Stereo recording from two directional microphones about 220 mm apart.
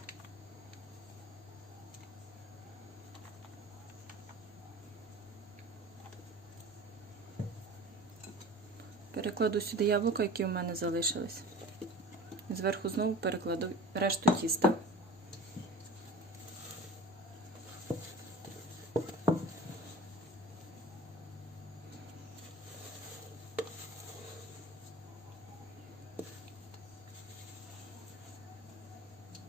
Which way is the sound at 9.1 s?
45° right (ahead or behind).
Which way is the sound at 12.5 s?
45° right (ahead or behind).